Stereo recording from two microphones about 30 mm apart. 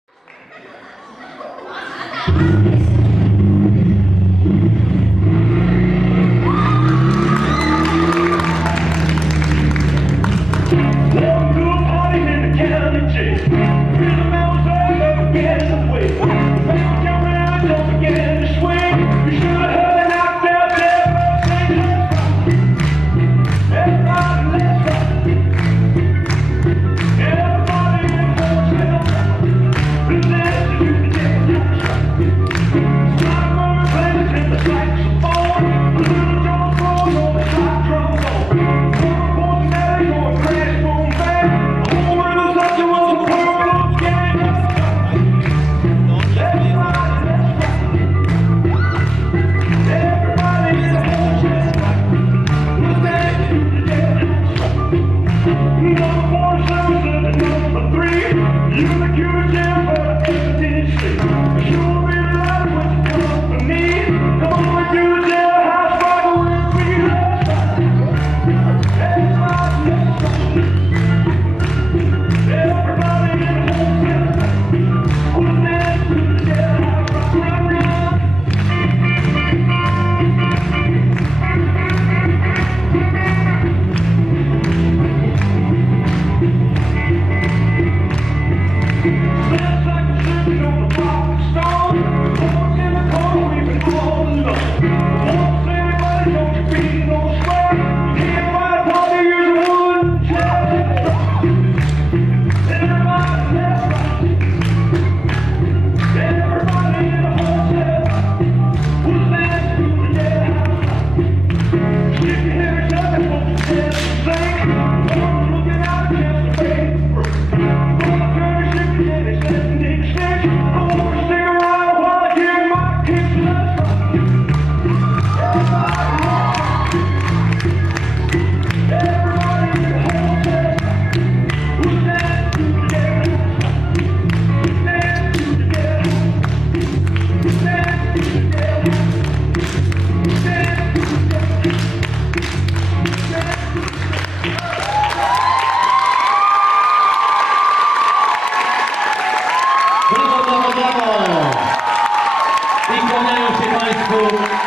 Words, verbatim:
Kłaniają się Państwu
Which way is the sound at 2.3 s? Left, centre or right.
Centre.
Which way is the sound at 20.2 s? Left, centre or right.
Centre.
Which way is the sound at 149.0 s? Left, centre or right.
Left.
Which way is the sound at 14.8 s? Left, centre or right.
Centre.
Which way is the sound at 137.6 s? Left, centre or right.
Centre.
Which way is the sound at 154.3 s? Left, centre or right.
Centre.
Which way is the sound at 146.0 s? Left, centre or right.
Left.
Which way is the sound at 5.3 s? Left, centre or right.
Centre.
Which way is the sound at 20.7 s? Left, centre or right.
Centre.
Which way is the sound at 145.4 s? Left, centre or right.
Centre.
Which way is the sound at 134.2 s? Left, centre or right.
Centre.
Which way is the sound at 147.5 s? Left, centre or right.
Centre.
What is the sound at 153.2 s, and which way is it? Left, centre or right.
Run, centre.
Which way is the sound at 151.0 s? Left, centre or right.
Centre.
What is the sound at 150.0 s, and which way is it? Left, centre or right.
Crowd, centre.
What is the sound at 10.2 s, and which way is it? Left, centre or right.
Music, centre.